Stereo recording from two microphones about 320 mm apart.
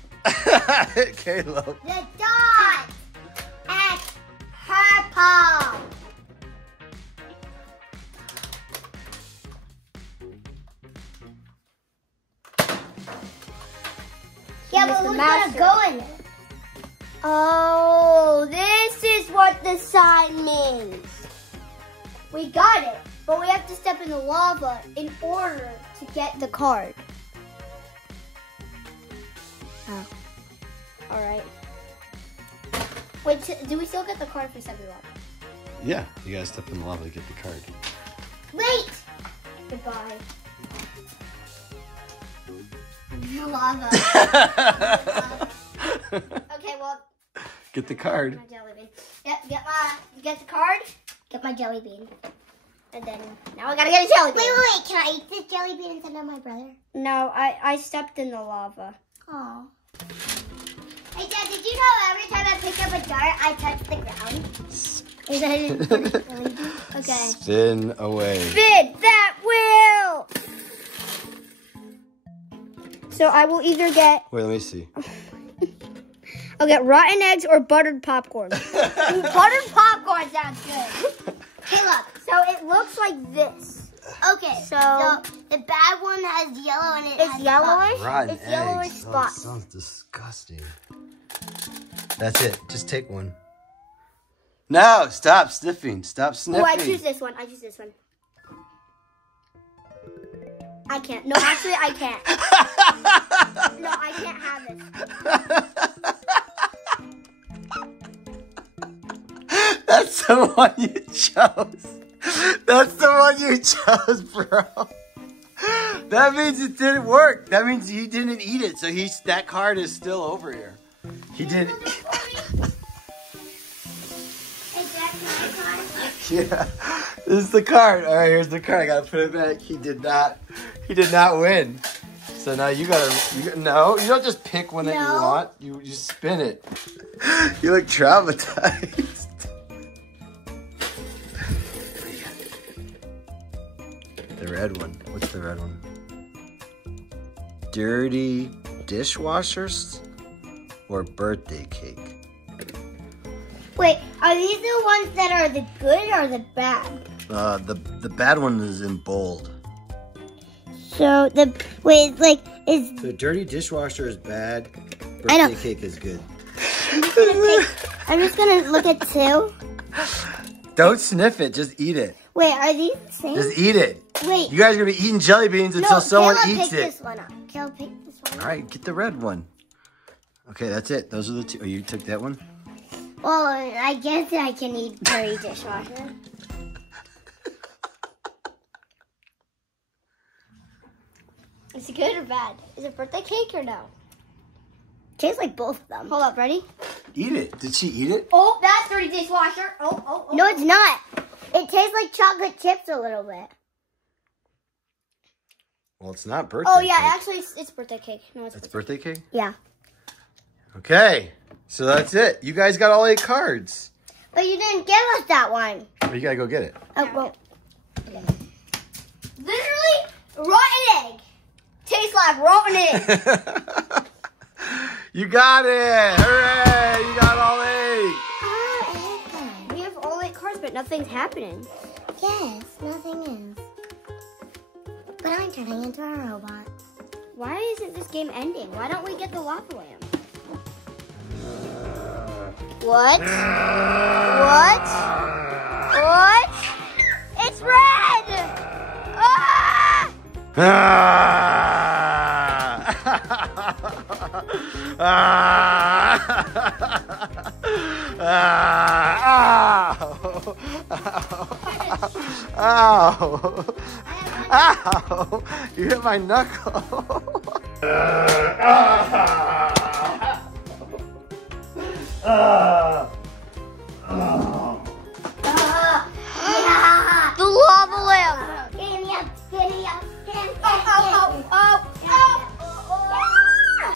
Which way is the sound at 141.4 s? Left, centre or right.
Centre.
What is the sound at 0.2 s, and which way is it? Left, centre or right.
Music, centre.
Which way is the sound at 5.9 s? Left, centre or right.
Centre.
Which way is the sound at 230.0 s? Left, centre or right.
Centre.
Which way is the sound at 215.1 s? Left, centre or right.
Centre.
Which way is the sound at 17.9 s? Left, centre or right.
Centre.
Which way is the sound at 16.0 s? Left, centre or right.
Centre.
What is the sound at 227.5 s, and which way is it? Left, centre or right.
Music, centre.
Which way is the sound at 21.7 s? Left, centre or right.
Centre.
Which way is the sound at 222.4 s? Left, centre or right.
Centre.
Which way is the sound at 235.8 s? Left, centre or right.
Centre.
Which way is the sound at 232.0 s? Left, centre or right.
Centre.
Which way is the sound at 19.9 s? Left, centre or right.
Centre.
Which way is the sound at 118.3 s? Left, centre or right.
Centre.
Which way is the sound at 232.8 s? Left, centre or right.
Centre.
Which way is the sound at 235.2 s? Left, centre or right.
Right.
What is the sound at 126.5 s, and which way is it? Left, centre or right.
Speech, centre.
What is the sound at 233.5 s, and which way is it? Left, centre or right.
Music, centre.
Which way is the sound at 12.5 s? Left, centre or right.
Centre.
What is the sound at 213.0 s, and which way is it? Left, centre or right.
Speech, centre.